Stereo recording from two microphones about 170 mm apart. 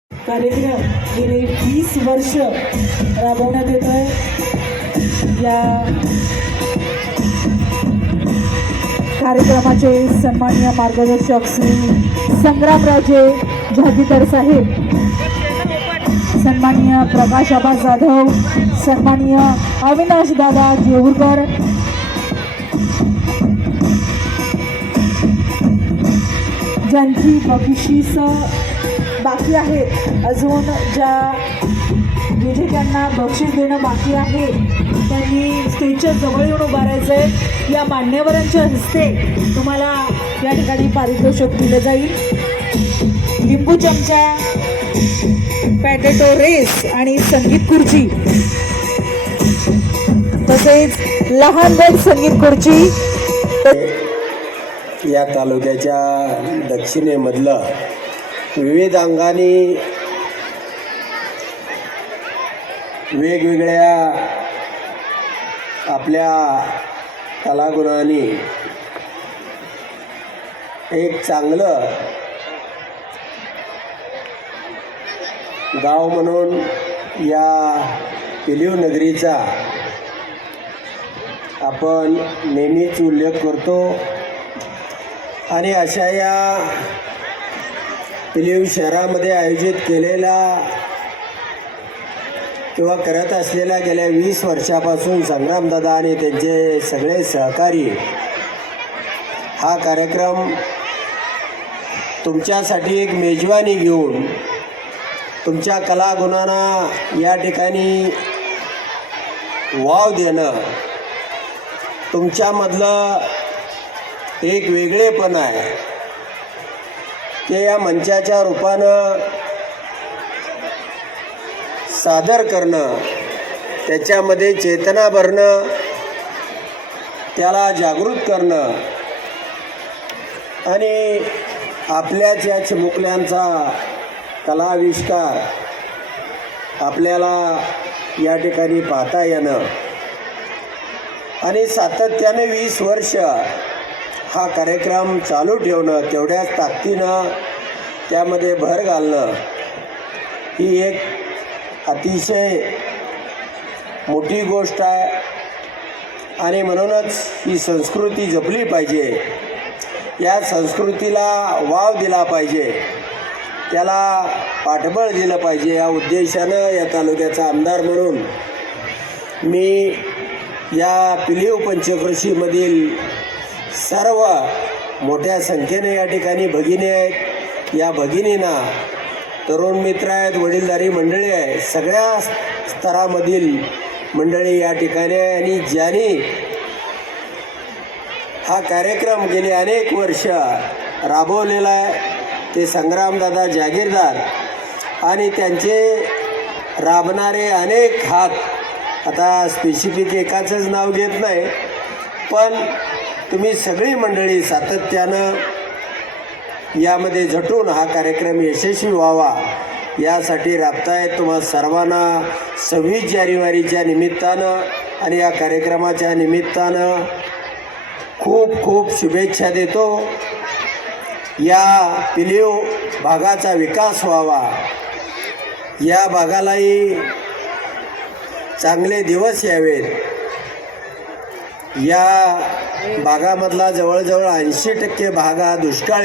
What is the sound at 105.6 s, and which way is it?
A man's voice, 40° right (ahead or behind).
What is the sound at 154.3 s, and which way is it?
Speech, 35° right (ahead or behind).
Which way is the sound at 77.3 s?
45° right (ahead or behind).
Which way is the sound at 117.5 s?
35° right (ahead or behind).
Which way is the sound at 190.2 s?
35° right (ahead or behind).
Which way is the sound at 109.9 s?
40° right (ahead or behind).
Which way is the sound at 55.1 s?
35° right (ahead or behind).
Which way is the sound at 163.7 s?
35° right (ahead or behind).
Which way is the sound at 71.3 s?
35° right (ahead or behind).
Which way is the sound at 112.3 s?
35° right (ahead or behind).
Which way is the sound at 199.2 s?
45° right (ahead or behind).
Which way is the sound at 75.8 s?
40° right (ahead or behind).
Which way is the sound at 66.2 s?
45° right (ahead or behind).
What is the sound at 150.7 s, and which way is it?
Speech, 35° right (ahead or behind).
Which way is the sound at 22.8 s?
25° right (ahead or behind).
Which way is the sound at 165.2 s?
35° right (ahead or behind).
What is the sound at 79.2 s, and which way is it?
Speech, 40° right (ahead or behind).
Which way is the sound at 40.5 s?
25° left (ahead or behind).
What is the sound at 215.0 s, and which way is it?
A man's voice, 50° right (ahead or behind).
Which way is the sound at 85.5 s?
40° right (ahead or behind).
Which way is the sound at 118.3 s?
35° right (ahead or behind).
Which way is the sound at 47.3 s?
90° left.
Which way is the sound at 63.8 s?
40° right (ahead or behind).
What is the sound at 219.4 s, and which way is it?
A man's voice, 30° right (ahead or behind).